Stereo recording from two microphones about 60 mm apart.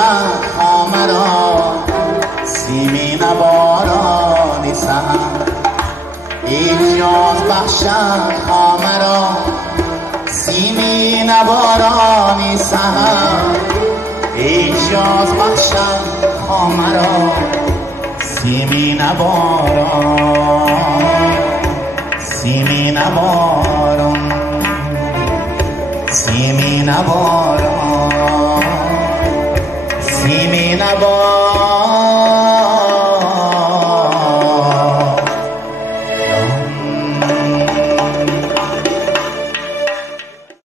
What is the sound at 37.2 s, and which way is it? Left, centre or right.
Music, left.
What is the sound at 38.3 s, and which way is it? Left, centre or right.
Music, left.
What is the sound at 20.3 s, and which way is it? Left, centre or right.
Music, left.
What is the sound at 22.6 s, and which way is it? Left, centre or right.
Music, left.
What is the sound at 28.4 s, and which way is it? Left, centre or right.
Music, left.